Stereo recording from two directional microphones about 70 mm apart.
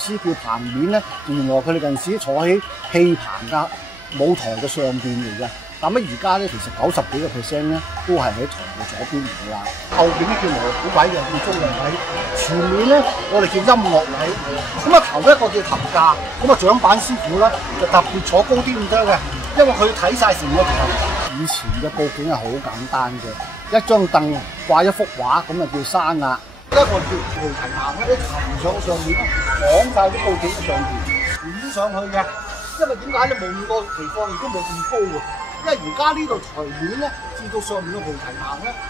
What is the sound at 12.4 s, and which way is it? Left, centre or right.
Speech, right.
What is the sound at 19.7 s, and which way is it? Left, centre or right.
Speech, right.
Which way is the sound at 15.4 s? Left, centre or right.
Right.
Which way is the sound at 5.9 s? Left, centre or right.
Centre.